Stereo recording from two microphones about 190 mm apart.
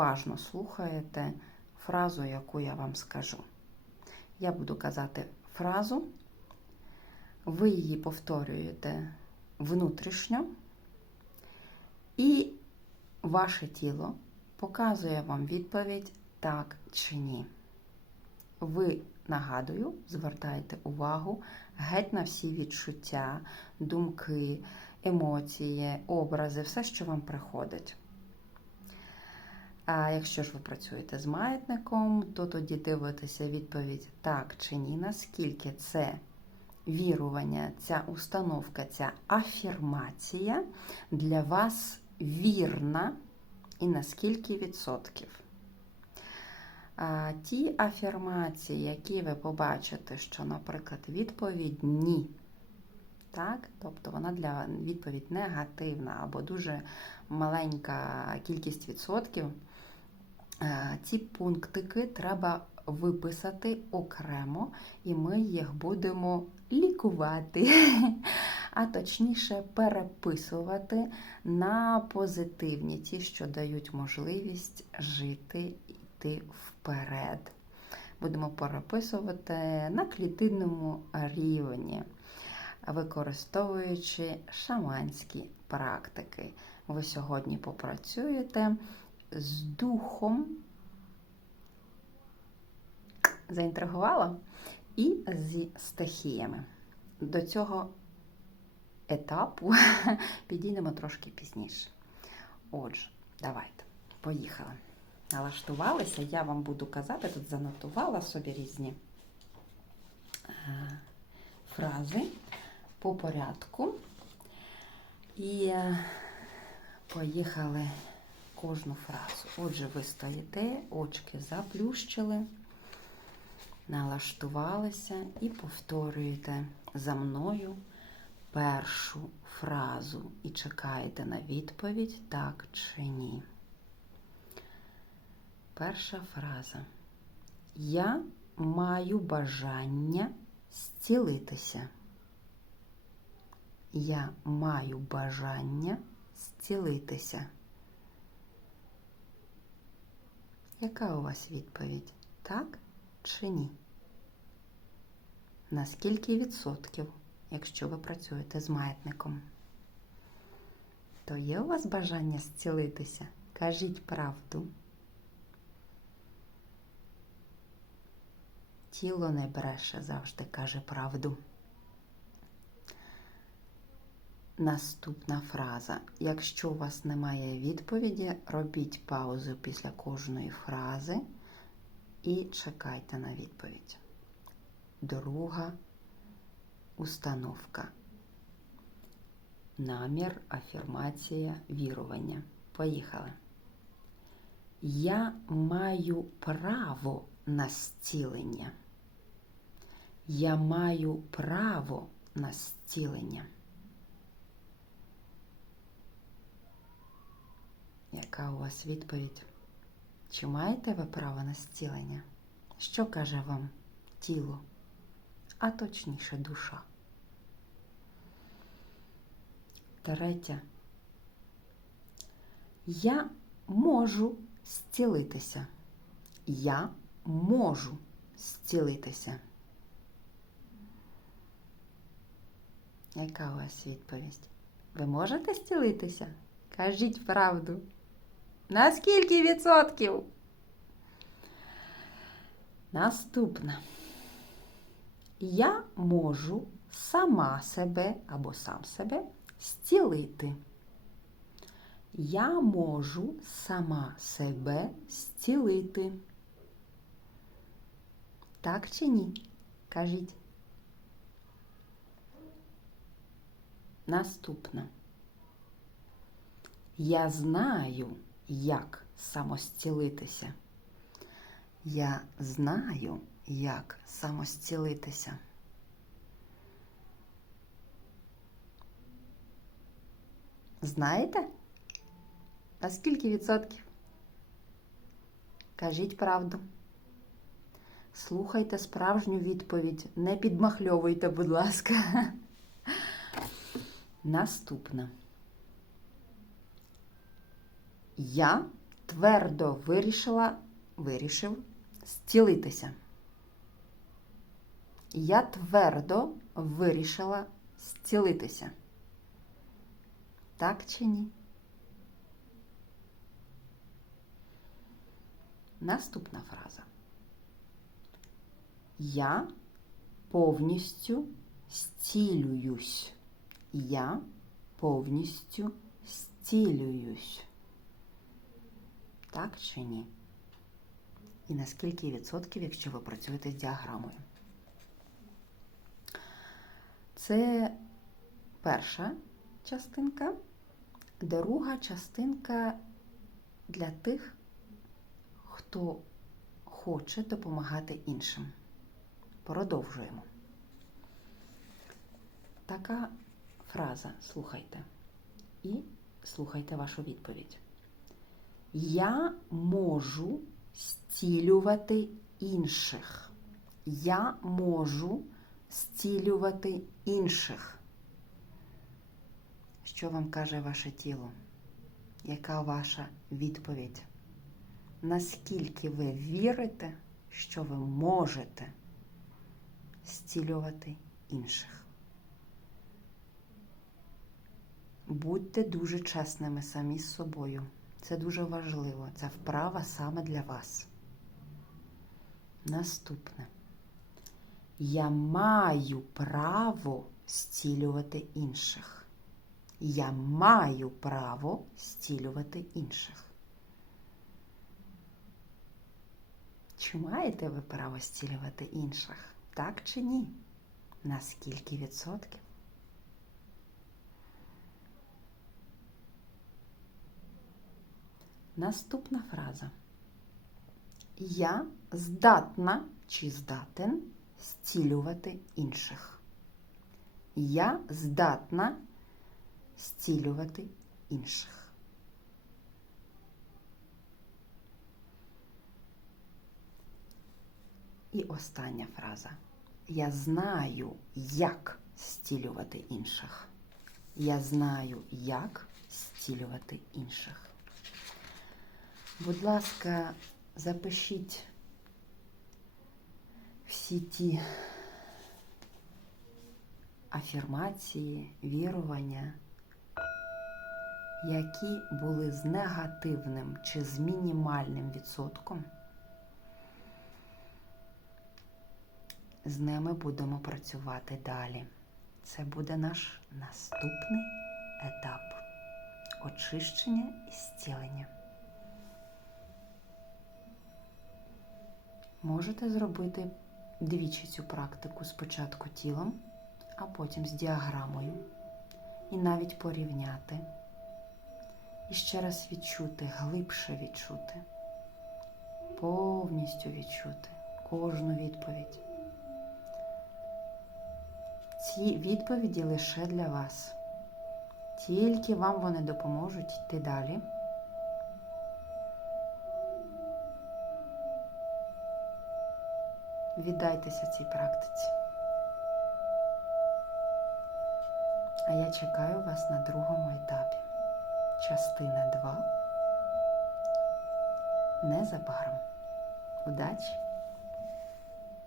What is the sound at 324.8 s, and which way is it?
Speech, 20° left (ahead or behind).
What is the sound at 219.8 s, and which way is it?
Speech, 25° left (ahead or behind).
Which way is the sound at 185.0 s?
20° left (ahead or behind).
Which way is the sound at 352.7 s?
20° left (ahead or behind).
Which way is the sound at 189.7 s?
25° left (ahead or behind).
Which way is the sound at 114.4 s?
25° left (ahead or behind).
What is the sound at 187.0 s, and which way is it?
Speech, 20° left (ahead or behind).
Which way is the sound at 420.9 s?
20° left (ahead or behind).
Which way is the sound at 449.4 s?
15° left (ahead or behind).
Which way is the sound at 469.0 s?
15° left (ahead or behind).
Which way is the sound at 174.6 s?
20° left (ahead or behind).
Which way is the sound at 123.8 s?
20° left (ahead or behind).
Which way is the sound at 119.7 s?
25° left (ahead or behind).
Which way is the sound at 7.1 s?
20° left (ahead or behind).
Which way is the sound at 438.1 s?
15° left (ahead or behind).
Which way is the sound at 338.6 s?
20° left (ahead or behind).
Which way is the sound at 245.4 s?
25° left (ahead or behind).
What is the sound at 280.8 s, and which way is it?
A woman's voice, 15° left (ahead or behind).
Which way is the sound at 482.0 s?
20° left (ahead or behind).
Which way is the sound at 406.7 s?
20° left (ahead or behind).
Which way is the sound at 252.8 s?
25° left (ahead or behind).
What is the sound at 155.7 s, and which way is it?
Speech, 20° left (ahead or behind).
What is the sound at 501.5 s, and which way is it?
Speech, 20° left (ahead or behind).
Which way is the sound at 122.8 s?
20° left (ahead or behind).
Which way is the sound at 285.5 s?
20° left (ahead or behind).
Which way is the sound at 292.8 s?
20° left (ahead or behind).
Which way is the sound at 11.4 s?
20° left (ahead or behind).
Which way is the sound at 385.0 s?
15° left (ahead or behind).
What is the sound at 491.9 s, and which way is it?
Speech, 20° left (ahead or behind).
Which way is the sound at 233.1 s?
20° left (ahead or behind).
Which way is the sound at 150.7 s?
20° left (ahead or behind).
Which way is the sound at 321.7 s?
25° left (ahead or behind).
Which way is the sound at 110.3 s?
30° left (ahead or behind).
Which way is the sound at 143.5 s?
20° left (ahead or behind).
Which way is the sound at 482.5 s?
20° left (ahead or behind).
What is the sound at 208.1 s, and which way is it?
Speech, 20° left (ahead or behind).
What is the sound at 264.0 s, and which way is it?
A woman's voice, 25° left (ahead or behind).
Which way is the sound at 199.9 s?
25° left (ahead or behind).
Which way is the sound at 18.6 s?
20° left (ahead or behind).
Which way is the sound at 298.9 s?
20° left (ahead or behind).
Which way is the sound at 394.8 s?
25° left (ahead or behind).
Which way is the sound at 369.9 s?
15° left (ahead or behind).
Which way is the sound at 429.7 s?
15° left (ahead or behind).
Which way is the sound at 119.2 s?
50° left (ahead or behind).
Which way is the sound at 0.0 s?
15° left (ahead or behind).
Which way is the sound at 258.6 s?
20° left (ahead or behind).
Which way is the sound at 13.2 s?
20° left (ahead or behind).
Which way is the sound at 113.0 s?
25° left (ahead or behind).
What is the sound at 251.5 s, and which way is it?
Clicking, 25° left (ahead or behind).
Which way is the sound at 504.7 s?
20° left (ahead or behind).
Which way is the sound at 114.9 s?
25° left (ahead or behind).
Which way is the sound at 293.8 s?
20° left (ahead or behind).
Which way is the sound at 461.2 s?
15° left (ahead or behind).